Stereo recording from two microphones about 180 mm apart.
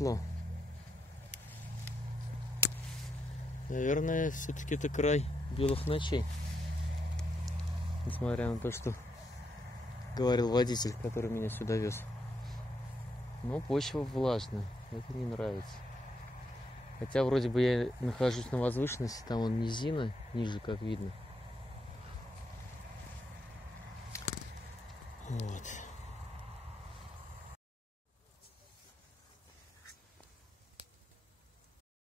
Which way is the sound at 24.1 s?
15° left (ahead or behind).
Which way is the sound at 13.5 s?
Centre (ahead or behind).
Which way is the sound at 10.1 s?
20° left (ahead or behind).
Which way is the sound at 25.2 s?
40° left (ahead or behind).